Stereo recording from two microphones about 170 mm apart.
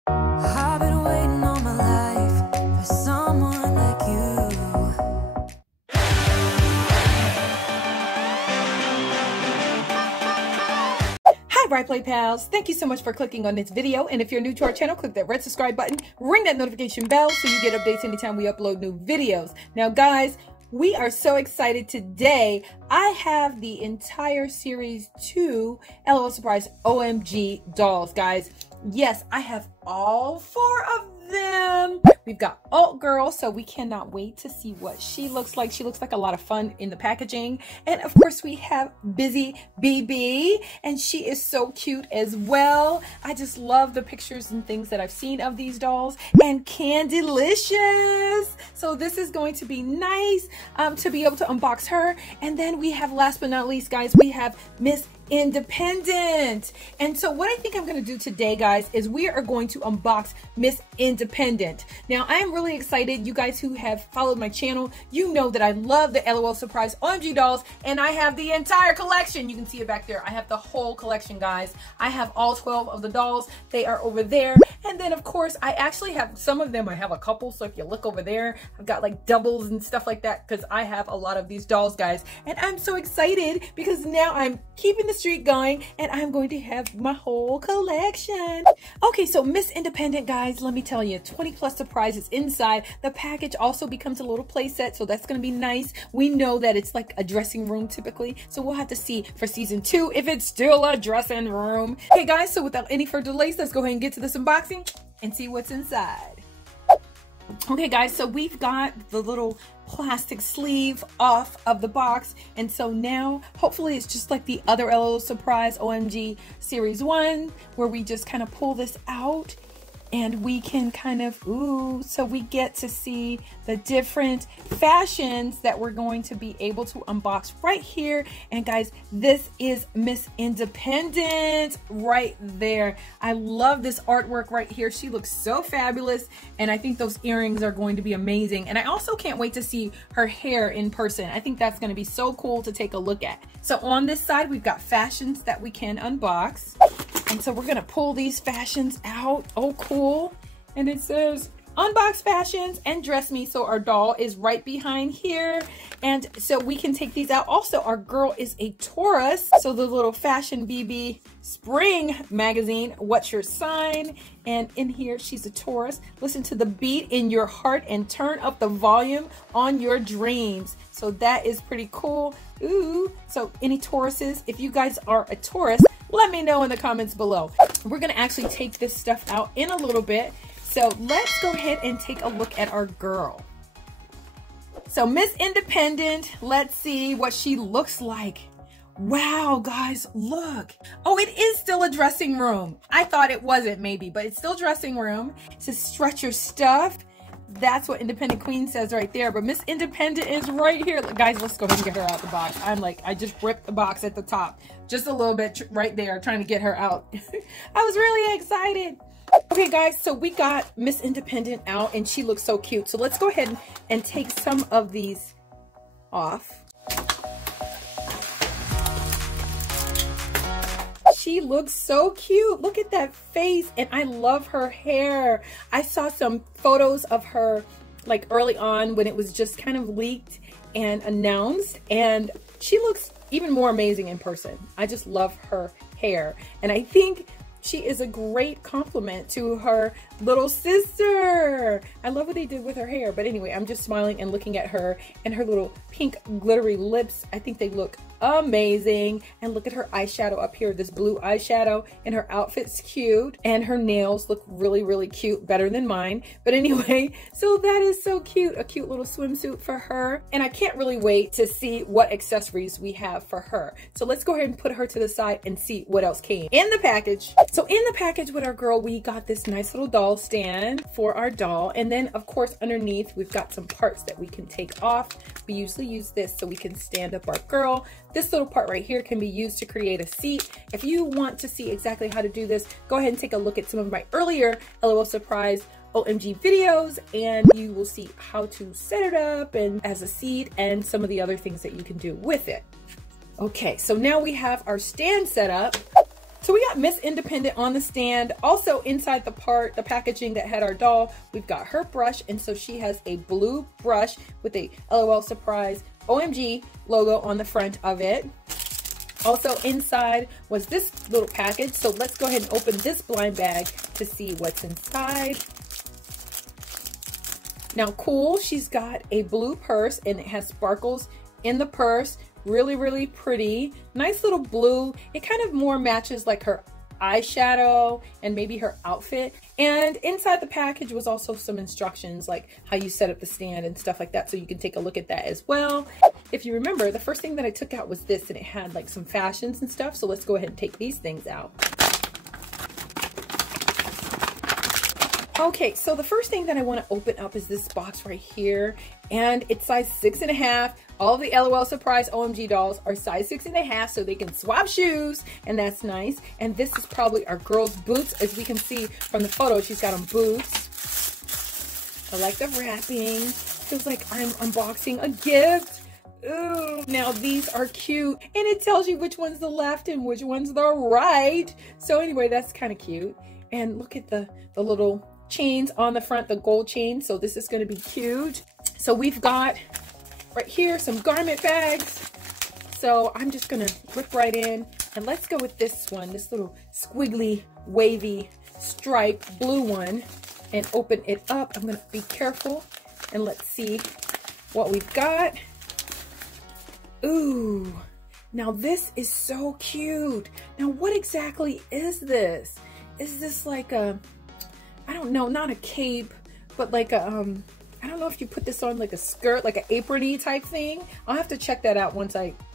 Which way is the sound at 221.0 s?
10° left (ahead or behind).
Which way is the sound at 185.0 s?
10° left (ahead or behind).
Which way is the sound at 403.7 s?
10° left (ahead or behind).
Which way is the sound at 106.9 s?
Centre (ahead or behind).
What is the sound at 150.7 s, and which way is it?
A woman's voice, 5° left (ahead or behind).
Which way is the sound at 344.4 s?
5° right (ahead or behind).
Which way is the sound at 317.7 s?
10° left (ahead or behind).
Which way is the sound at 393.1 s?
10° left (ahead or behind).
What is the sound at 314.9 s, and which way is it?
Speech, centre (ahead or behind).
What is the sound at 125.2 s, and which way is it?
A woman's voice, centre (ahead or behind).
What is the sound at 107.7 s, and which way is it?
Speech, centre (ahead or behind).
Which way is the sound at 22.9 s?
Centre (ahead or behind).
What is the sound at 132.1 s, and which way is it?
A woman's voice, 5° right (ahead or behind).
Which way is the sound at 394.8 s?
10° left (ahead or behind).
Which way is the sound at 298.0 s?
10° left (ahead or behind).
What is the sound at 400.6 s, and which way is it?
Speech, 5° left (ahead or behind).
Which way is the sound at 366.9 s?
Centre (ahead or behind).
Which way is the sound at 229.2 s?
10° left (ahead or behind).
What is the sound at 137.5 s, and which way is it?
Speech, centre (ahead or behind).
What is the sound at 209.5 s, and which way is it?
Speech, 10° left (ahead or behind).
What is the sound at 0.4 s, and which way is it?
Music, centre (ahead or behind).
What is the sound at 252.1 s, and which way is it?
Speech, 10° left (ahead or behind).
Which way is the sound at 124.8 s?
15° left (ahead or behind).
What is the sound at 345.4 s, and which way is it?
A woman's voice, 5° left (ahead or behind).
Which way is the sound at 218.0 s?
10° left (ahead or behind).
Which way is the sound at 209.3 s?
Centre (ahead or behind).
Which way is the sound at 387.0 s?
10° left (ahead or behind).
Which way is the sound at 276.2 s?
10° left (ahead or behind).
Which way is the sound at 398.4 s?
15° left (ahead or behind).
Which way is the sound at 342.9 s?
15° right (ahead or behind).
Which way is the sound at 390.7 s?
10° left (ahead or behind).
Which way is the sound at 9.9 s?
Centre (ahead or behind).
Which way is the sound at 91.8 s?
Centre (ahead or behind).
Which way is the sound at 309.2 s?
10° left (ahead or behind).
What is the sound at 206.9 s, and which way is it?
A woman's voice, 5° left (ahead or behind).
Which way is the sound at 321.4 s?
5° left (ahead or behind).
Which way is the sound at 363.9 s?
10° left (ahead or behind).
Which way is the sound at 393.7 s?
10° right (ahead or behind).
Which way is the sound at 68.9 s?
5° left (ahead or behind).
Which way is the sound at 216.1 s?
15° left (ahead or behind).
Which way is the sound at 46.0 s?
Centre (ahead or behind).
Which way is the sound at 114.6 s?
Centre (ahead or behind).